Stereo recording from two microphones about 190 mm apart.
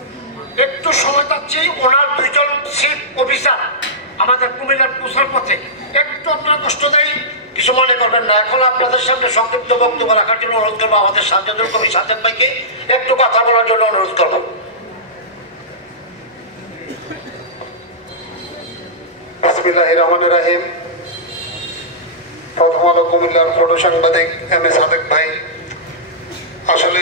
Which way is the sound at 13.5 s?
30° left (ahead or behind).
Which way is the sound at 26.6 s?
40° left (ahead or behind).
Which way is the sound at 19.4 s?
35° left (ahead or behind).